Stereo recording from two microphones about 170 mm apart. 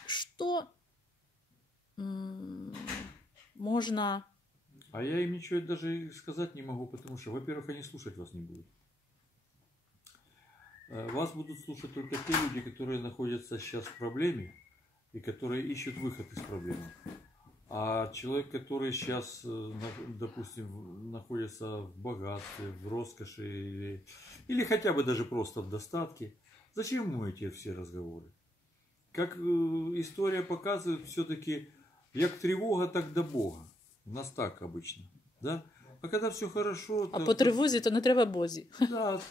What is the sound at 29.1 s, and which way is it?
Speech, 20° left (ahead or behind).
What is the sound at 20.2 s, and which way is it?
Speech, 20° left (ahead or behind).